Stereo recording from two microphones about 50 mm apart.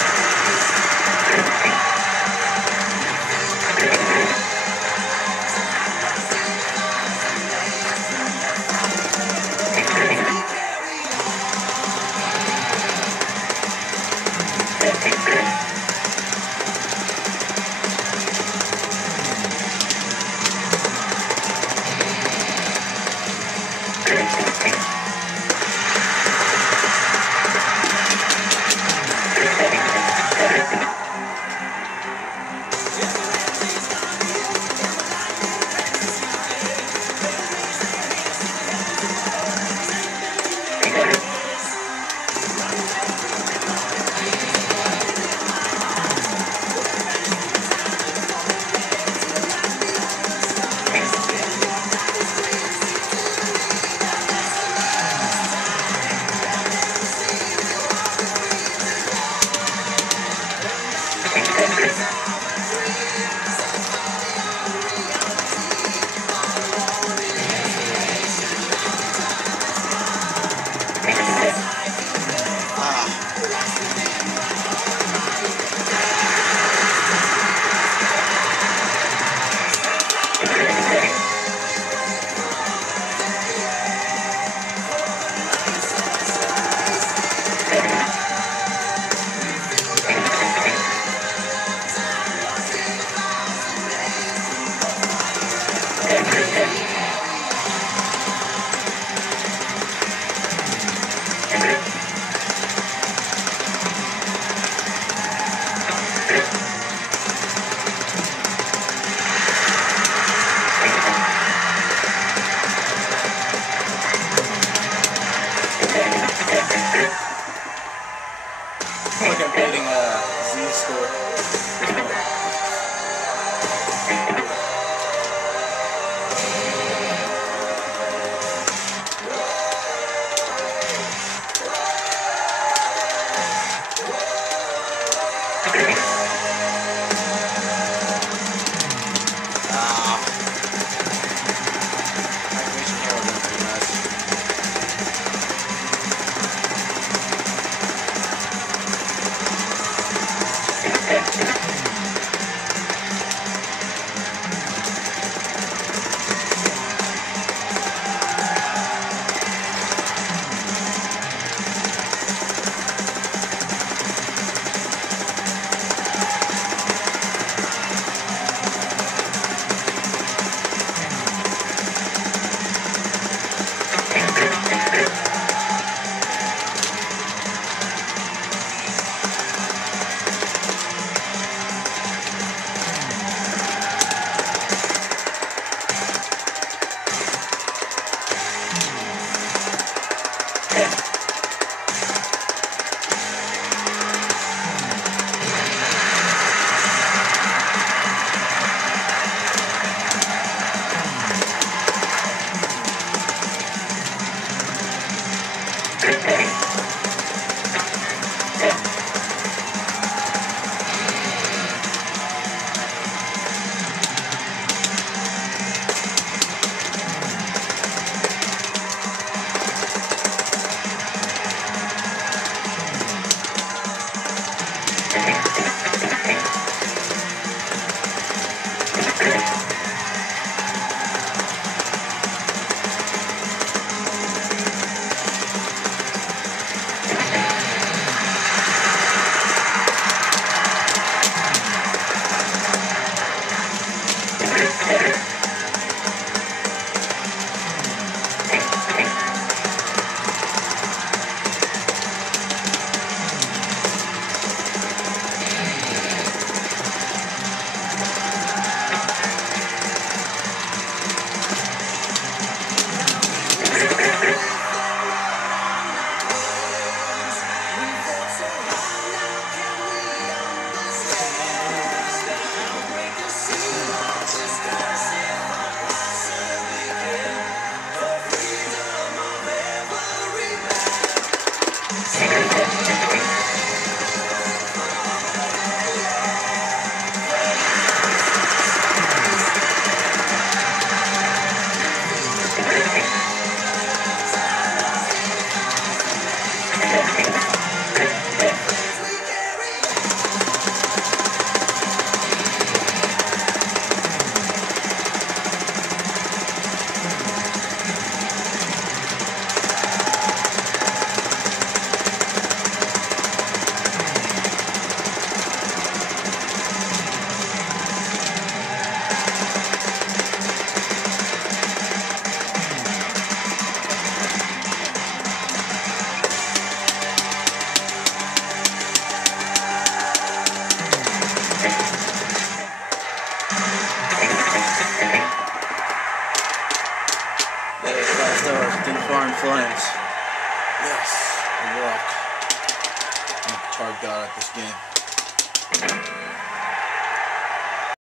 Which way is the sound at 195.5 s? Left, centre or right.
Centre.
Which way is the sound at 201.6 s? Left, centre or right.
Centre.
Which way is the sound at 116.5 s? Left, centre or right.
Centre.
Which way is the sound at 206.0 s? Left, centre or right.
Centre.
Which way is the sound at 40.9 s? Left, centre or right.
Centre.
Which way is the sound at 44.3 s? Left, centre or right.
Right.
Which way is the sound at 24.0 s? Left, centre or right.
Centre.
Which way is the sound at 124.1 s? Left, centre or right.
Centre.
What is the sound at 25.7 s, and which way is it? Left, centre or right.
Music, centre.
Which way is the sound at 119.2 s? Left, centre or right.
Centre.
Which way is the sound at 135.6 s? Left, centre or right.
Centre.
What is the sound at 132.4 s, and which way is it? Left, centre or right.
Music, centre.